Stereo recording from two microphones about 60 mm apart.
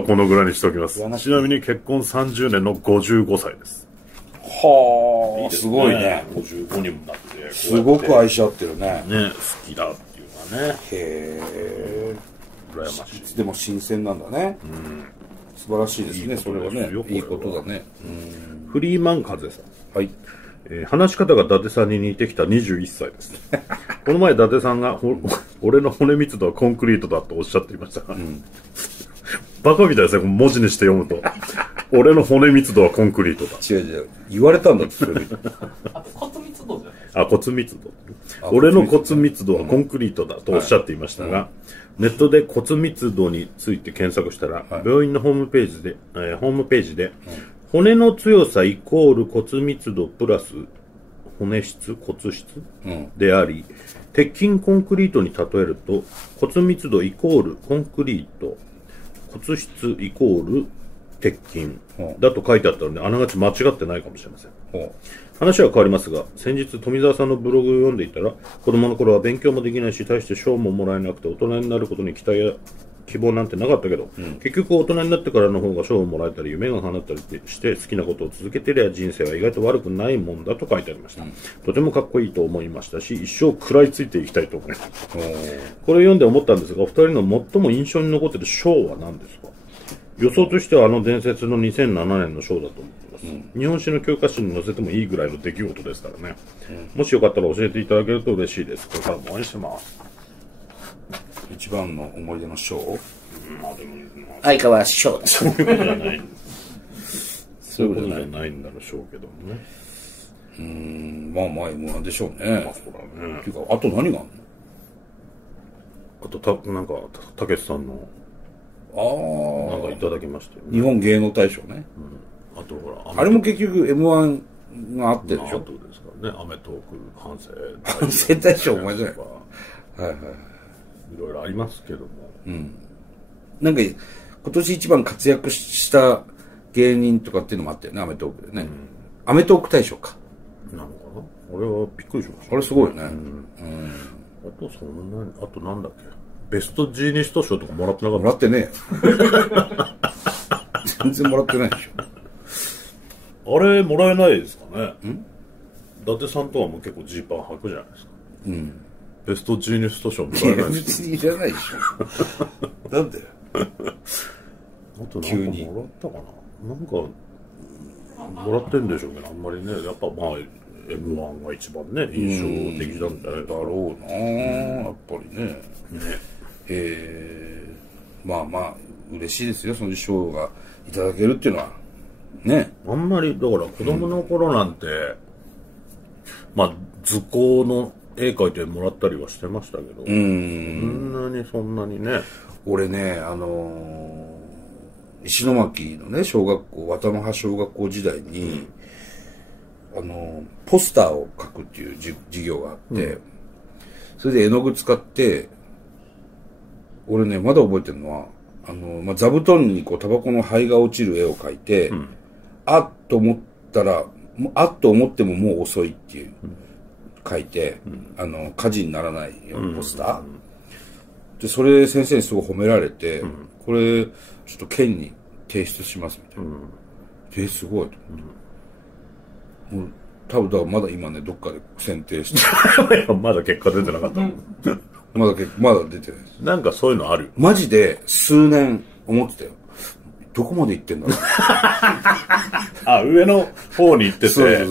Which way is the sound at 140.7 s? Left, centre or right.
Left.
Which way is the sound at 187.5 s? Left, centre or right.
Left.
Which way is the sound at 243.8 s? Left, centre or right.
Left.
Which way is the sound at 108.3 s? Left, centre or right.
Left.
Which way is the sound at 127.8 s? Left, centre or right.
Right.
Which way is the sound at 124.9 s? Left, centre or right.
Right.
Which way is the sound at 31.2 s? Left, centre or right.
Right.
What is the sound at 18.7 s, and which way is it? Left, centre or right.
Speech, left.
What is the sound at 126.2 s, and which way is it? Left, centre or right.
Speech, left.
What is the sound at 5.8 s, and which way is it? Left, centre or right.
Speech, left.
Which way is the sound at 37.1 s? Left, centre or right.
Left.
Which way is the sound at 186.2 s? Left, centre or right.
Left.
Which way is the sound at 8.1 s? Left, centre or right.
Right.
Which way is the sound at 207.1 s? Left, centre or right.
Right.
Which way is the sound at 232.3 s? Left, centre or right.
Left.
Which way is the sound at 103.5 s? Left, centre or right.
Left.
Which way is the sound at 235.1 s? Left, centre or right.
Right.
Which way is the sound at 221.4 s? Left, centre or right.
Right.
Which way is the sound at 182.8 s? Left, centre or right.
Left.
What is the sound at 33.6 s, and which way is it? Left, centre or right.
Speech, right.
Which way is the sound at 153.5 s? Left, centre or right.
Left.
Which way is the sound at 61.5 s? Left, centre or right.
Left.